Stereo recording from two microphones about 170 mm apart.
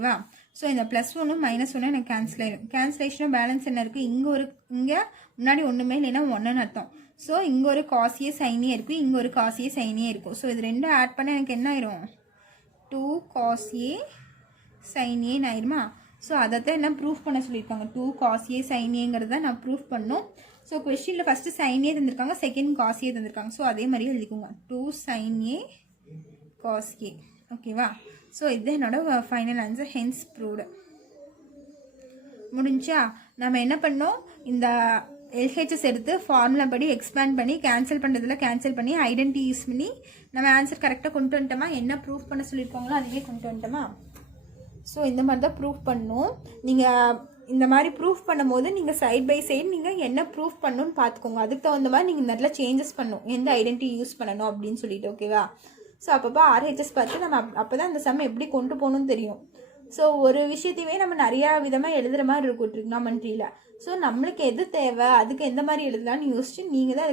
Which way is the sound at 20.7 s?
35° right (ahead or behind).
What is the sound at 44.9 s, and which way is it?
A woman's voice, 40° right (ahead or behind).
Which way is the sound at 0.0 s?
45° right (ahead or behind).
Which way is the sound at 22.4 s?
45° right (ahead or behind).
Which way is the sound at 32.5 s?
50° right (ahead or behind).